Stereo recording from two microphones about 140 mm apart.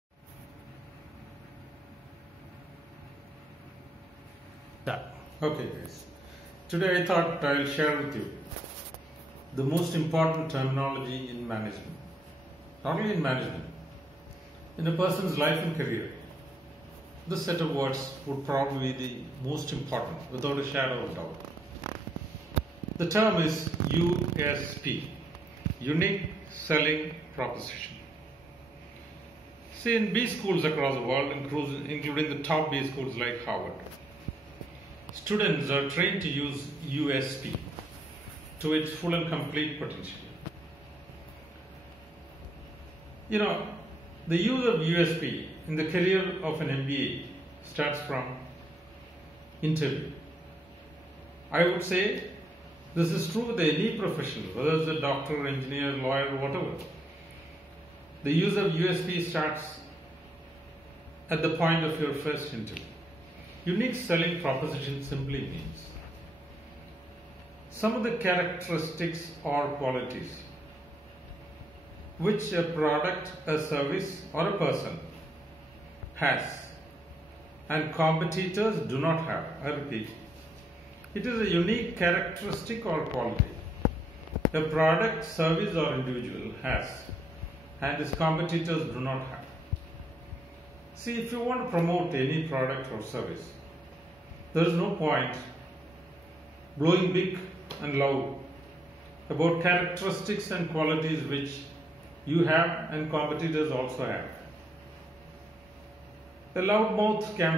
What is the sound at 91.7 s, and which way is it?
Speech, 15° right (ahead or behind).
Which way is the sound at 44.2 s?
15° right (ahead or behind).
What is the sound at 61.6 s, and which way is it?
Speech, 15° right (ahead or behind).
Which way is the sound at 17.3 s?
25° right (ahead or behind).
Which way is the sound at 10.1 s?
Centre (ahead or behind).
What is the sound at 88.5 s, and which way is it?
Speech, 15° right (ahead or behind).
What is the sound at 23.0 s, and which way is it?
A man's voice, 20° right (ahead or behind).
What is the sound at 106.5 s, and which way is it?
Speech, 20° right (ahead or behind).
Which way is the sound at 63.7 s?
15° right (ahead or behind).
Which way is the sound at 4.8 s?
Centre (ahead or behind).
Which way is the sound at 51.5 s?
15° right (ahead or behind).